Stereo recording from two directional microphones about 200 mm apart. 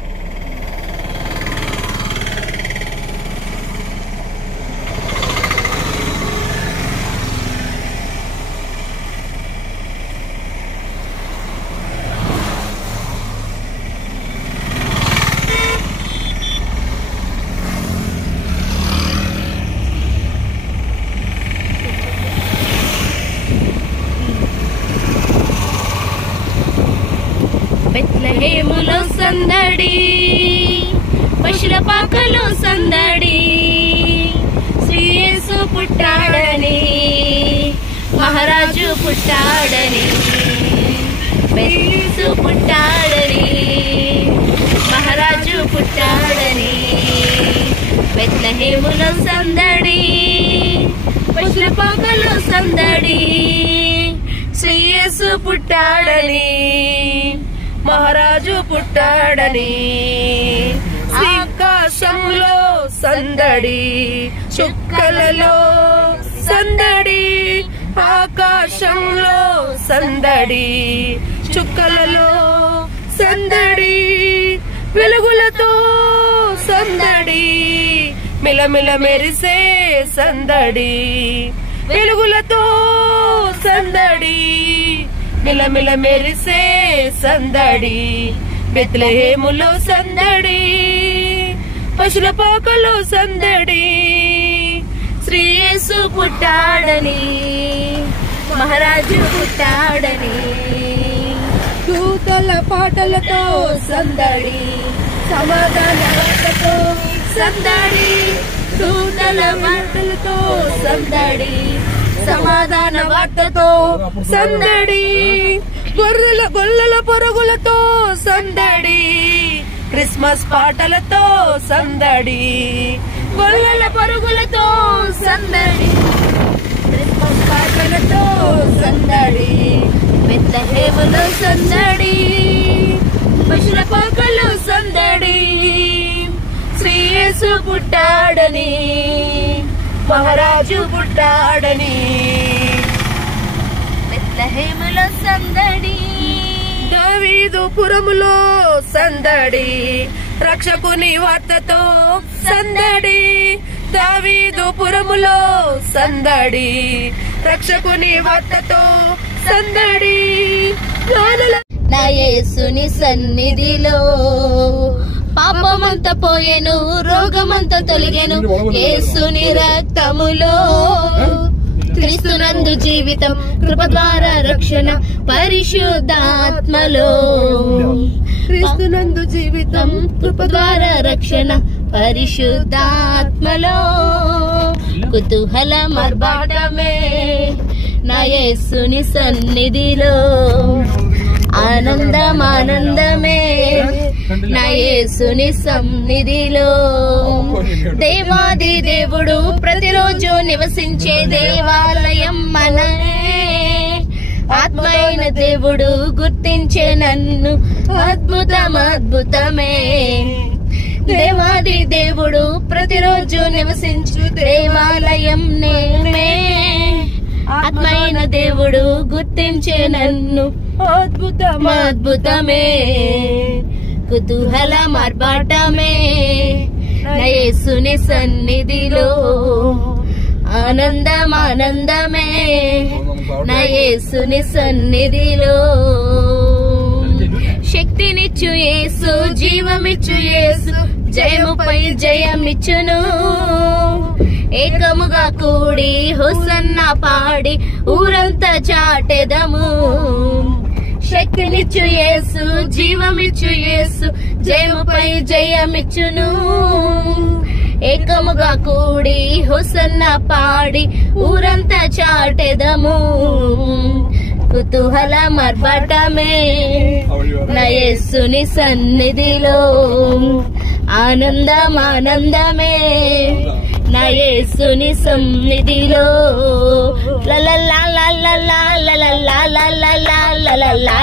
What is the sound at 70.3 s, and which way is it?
Speech, 40° right (ahead or behind).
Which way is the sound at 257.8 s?
Centre (ahead or behind).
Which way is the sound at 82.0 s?
40° right (ahead or behind).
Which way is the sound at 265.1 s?
45° right (ahead or behind).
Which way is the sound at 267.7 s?
5° left (ahead or behind).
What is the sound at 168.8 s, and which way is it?
Female singing, 20° left (ahead or behind).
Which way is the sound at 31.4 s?
Centre (ahead or behind).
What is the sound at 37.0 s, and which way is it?
Speech, centre (ahead or behind).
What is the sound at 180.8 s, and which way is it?
Female singing, 40° left (ahead or behind).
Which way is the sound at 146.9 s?
40° right (ahead or behind).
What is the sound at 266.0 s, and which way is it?
Music, 10° left (ahead or behind).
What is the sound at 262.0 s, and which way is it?
Speech, centre (ahead or behind).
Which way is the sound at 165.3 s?
20° left (ahead or behind).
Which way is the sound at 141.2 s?
35° right (ahead or behind).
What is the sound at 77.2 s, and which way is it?
Speech, 35° right (ahead or behind).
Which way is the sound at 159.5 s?
45° right (ahead or behind).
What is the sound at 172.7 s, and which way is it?
Female singing, 35° left (ahead or behind).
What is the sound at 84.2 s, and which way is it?
Music, 35° right (ahead or behind).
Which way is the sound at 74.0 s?
35° right (ahead or behind).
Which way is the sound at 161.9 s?
20° left (ahead or behind).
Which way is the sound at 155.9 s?
40° right (ahead or behind).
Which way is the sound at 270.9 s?
10° left (ahead or behind).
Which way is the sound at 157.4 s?
40° right (ahead or behind).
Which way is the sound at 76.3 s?
45° right (ahead or behind).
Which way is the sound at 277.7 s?
10° left (ahead or behind).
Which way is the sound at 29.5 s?
Centre (ahead or behind).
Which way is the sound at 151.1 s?
45° right (ahead or behind).